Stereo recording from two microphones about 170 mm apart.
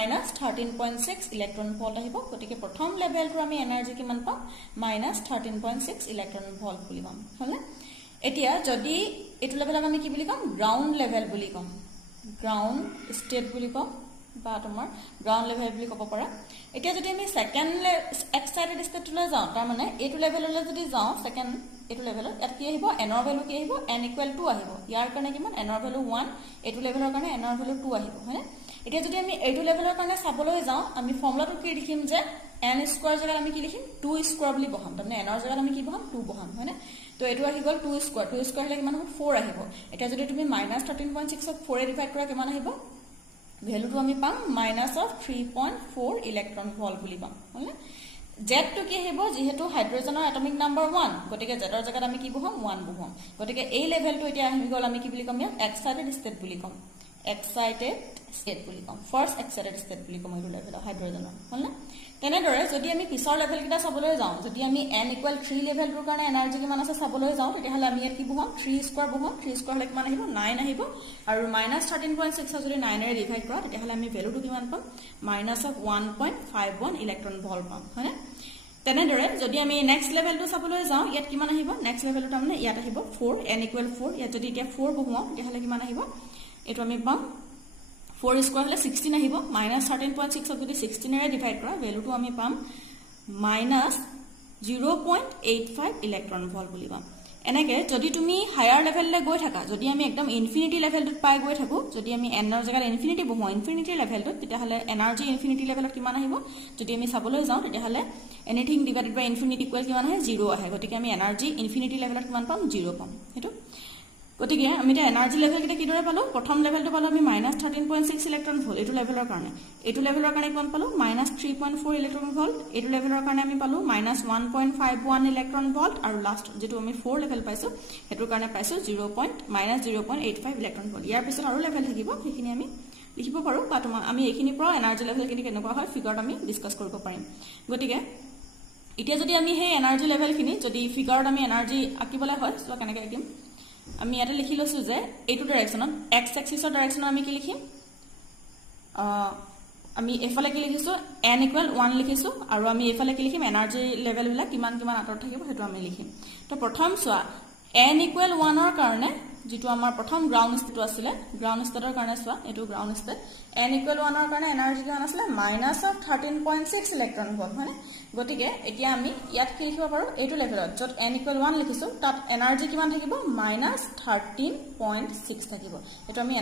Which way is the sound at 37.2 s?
35° right (ahead or behind).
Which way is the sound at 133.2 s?
35° right (ahead or behind).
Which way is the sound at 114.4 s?
30° right (ahead or behind).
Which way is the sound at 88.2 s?
40° right (ahead or behind).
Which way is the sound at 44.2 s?
35° right (ahead or behind).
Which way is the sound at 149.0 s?
25° right (ahead or behind).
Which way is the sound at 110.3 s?
35° right (ahead or behind).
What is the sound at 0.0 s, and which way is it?
A woman's voice, 35° right (ahead or behind).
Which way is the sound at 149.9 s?
30° right (ahead or behind).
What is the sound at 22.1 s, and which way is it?
A woman's voice, 30° right (ahead or behind).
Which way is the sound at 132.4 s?
40° right (ahead or behind).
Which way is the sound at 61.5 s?
35° right (ahead or behind).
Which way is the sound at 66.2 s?
25° right (ahead or behind).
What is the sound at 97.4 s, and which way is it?
A woman's voice, 40° right (ahead or behind).